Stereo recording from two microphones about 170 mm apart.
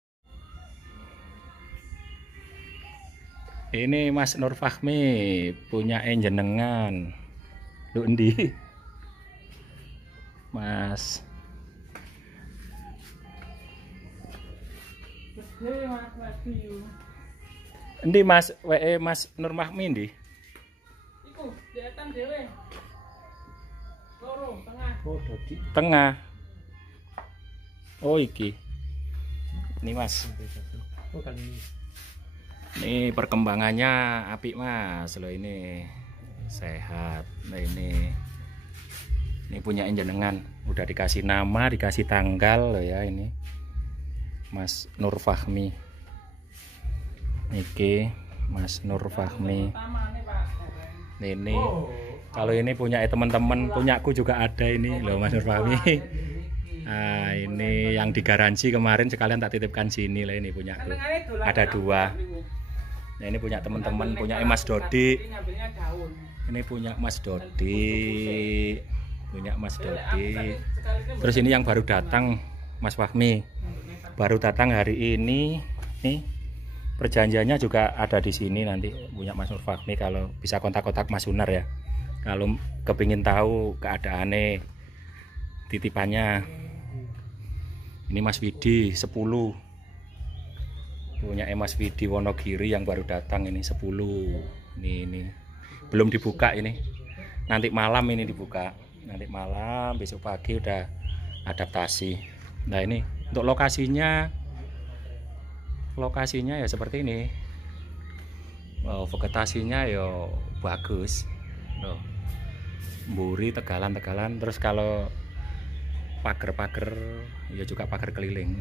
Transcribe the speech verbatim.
Ini Mas Nur Fahmi punya jenengan. Lu endi? Mas. Endi Mas, W E Mas Nur Fahmi ndi? Iku, detan dhewe. Loro, tengah. Oh, dadi tengah. Oh, iki. Ini Mas. Oh, kali ini. Ini perkembangannya apik Mas, loh ini sehat. Nah ini ini punya jenengan, udah dikasih nama, dikasih tanggal loh ya ini Mas Nur Fahmi. Niki Mas Nur Fahmi. Ini kalau ini punya teman-teman, punyaku juga ada ini loh Mas Nur Fahmi. Nah ini yang digaransi kemarin sekalian tak titipkan sini lah, ini punyaku. Ada dua. Nah ini punya teman-teman, punya Mas Dodi. Ini punya Mas Dodi. Punya Mas Dodi. Terus ini yang baru datang Mas Fahmi. Baru datang hari ini. Nih perjanjiannya juga ada di sini, nanti punya Mas Nur Fahmi. Kalau bisa kontak-kontak Mas Sunar ya. Kalau kepingin tahu keadaannya, titipannya. Ini Mas Widi sepuluh. Punya Mas Widi Wonogiri yang baru datang ini sepuluh. Ini ini belum dibuka ini. Nanti malam ini dibuka. Nanti malam, besok pagi udah adaptasi. Nah, ini untuk lokasinya lokasinya ya seperti ini. Oh, vegetasinya ya bagus. Loh. Mburi, tegalan-tegalan, terus kalau pagar-pagar ya juga pagar keliling.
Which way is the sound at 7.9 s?
15° left (ahead or behind).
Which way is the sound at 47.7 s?
15° right (ahead or behind).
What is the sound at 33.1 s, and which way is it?
Speech, 20° right (ahead or behind).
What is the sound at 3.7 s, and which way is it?
Speech, 5° right (ahead or behind).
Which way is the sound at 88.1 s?
40° right (ahead or behind).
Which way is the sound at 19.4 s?
Centre (ahead or behind).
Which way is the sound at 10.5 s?
10° left (ahead or behind).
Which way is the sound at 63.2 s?
5° left (ahead or behind).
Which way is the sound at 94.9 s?
30° right (ahead or behind).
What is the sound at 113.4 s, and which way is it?
Speech, 25° right (ahead or behind).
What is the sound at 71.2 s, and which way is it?
A man's voice, 20° right (ahead or behind).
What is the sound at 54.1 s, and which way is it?
Speech, 35° right (ahead or behind).